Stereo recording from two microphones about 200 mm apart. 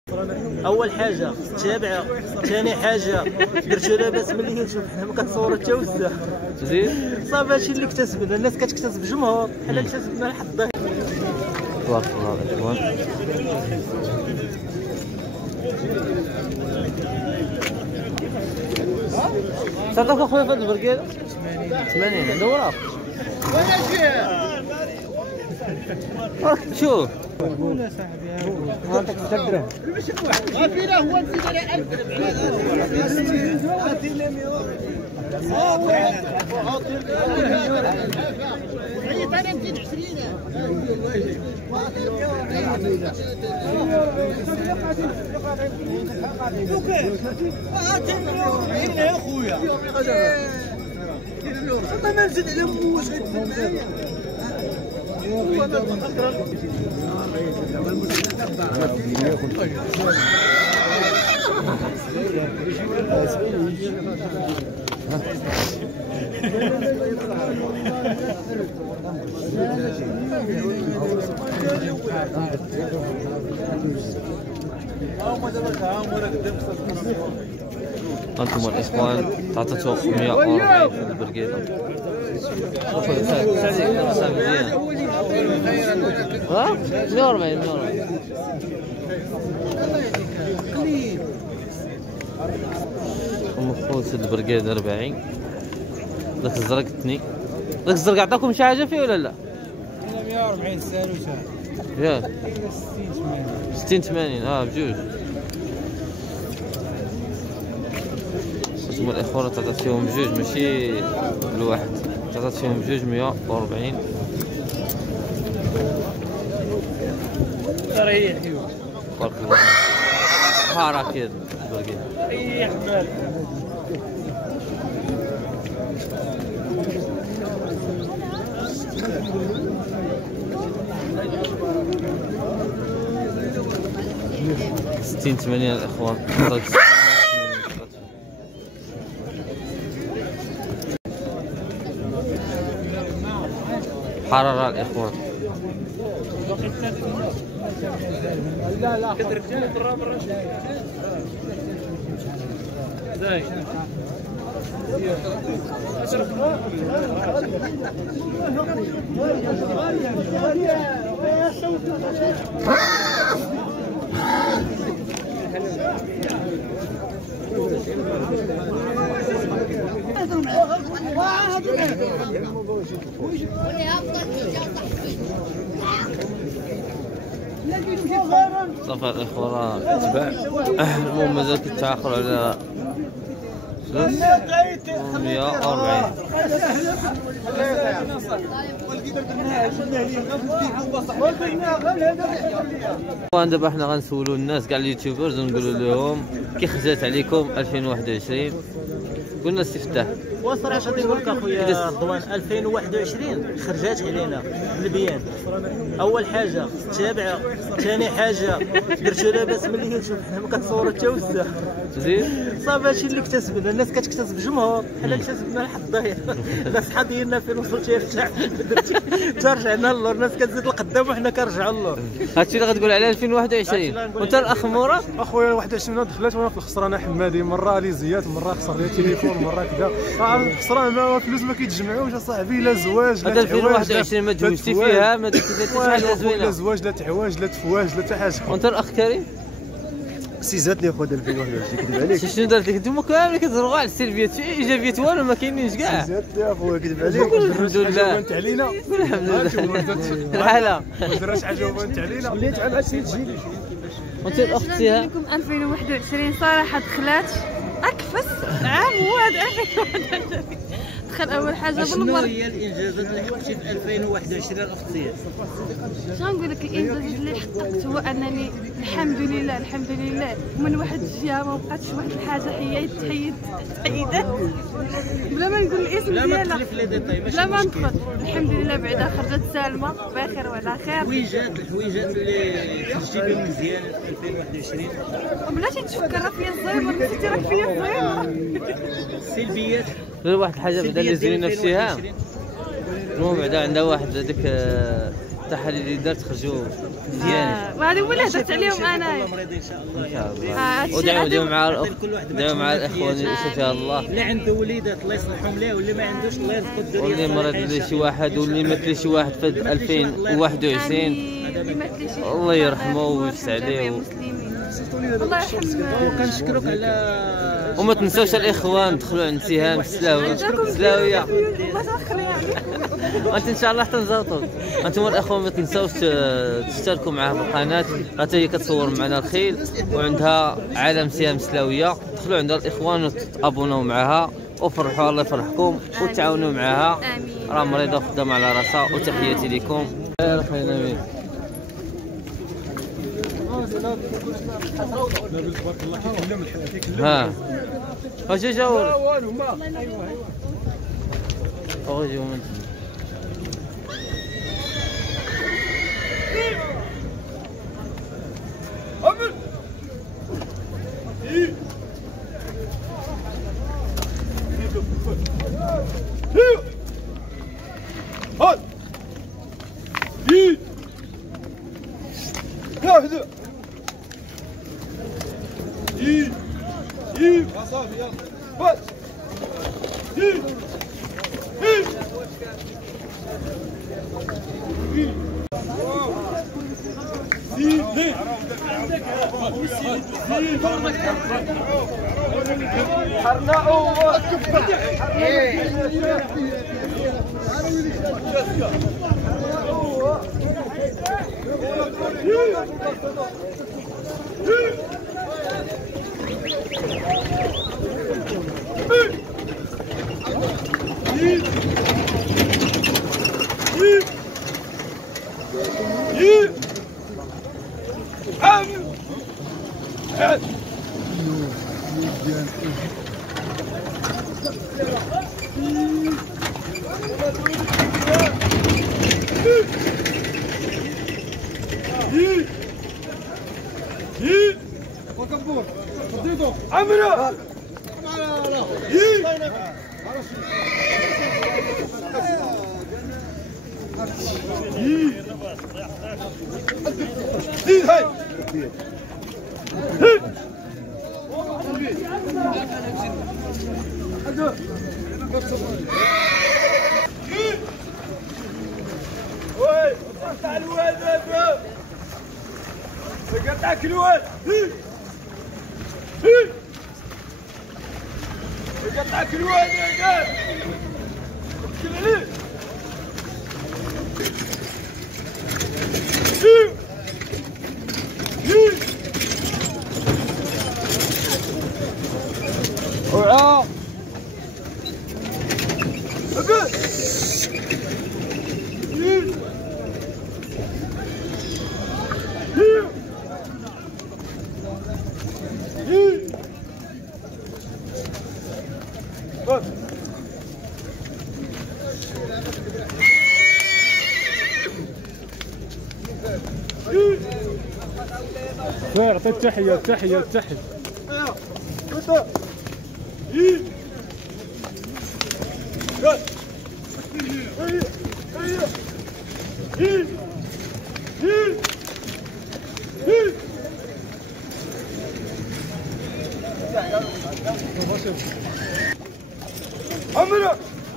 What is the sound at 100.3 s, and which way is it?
Speech, 35° right (ahead or behind).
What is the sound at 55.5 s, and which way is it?
Speech, 60° right (ahead or behind).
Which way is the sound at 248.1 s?
25° left (ahead or behind).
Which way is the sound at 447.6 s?
Centre (ahead or behind).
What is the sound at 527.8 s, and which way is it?
Speech, 55° right (ahead or behind).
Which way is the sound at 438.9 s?
20° right (ahead or behind).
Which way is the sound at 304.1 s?
50° right (ahead or behind).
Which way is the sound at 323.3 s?
5° left (ahead or behind).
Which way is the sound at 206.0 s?
Centre (ahead or behind).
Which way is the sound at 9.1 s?
10° right (ahead or behind).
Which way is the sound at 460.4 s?
10° right (ahead or behind).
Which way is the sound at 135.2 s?
5° left (ahead or behind).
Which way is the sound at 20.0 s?
15° right (ahead or behind).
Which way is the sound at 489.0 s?
15° right (ahead or behind).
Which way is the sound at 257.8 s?
Centre (ahead or behind).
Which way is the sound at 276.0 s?
55° right (ahead or behind).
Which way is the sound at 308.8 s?
5° left (ahead or behind).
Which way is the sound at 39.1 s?
60° right (ahead or behind).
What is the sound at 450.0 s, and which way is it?
Speech, 10° left (ahead or behind).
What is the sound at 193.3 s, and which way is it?
Speech, 10° right (ahead or behind).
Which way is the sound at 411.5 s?
45° left (ahead or behind).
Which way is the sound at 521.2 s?
5° right (ahead or behind).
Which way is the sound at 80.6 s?
60° left (ahead or behind).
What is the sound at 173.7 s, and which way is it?
Speech, 45° left (ahead or behind).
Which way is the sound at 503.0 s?
50° left (ahead or behind).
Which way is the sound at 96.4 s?
Centre (ahead or behind).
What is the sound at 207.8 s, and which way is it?
A man's voice, 5° right (ahead or behind).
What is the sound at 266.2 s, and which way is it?
Speech, 5° right (ahead or behind).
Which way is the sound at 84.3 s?
55° right (ahead or behind).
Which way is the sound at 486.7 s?
60° left (ahead or behind).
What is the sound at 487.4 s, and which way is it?
Vehicle, 60° left (ahead or behind).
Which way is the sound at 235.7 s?
5° left (ahead or behind).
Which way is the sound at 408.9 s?
10° right (ahead or behind).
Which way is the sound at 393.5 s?
5° right (ahead or behind).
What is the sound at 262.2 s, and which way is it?
Speech, 55° right (ahead or behind).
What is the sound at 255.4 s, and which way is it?
A woman's voice, 10° left (ahead or behind).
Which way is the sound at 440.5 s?
55° left (ahead or behind).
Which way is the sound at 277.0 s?
55° right (ahead or behind).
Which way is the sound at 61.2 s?
30° right (ahead or behind).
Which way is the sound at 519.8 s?
5° right (ahead or behind).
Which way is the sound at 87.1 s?
25° left (ahead or behind).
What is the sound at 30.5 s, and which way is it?
Speech, 55° right (ahead or behind).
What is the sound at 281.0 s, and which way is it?
A man's voice, 65° right (ahead or behind).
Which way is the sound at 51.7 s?
60° right (ahead or behind).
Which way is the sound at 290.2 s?
10° right (ahead or behind).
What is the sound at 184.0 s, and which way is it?
A man's voice, 35° right (ahead or behind).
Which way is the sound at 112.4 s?
Centre (ahead or behind).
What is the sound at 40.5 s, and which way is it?
Speech, 60° right (ahead or behind).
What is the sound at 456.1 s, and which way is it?
Neigh, 60° right (ahead or behind).